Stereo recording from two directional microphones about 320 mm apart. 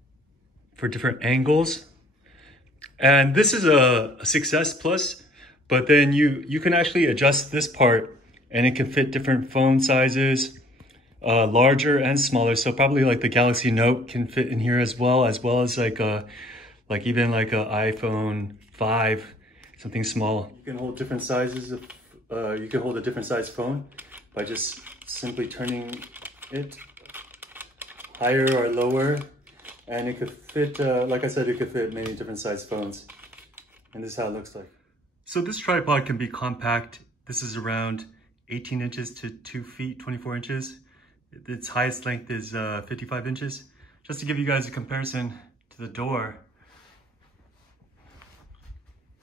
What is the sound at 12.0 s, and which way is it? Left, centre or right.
Speech, centre.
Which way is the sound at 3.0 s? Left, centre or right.
Centre.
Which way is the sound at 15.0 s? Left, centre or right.
Right.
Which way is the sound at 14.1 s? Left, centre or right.
Centre.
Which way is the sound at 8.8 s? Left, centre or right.
Centre.